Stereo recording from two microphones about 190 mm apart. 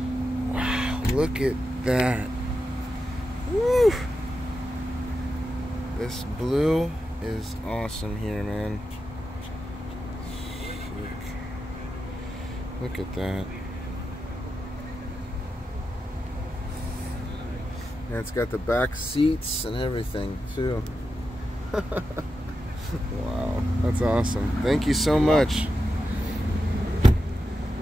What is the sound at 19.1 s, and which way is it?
Speech, 30° left (ahead or behind).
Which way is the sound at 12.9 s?
Centre (ahead or behind).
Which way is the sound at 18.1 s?
10° left (ahead or behind).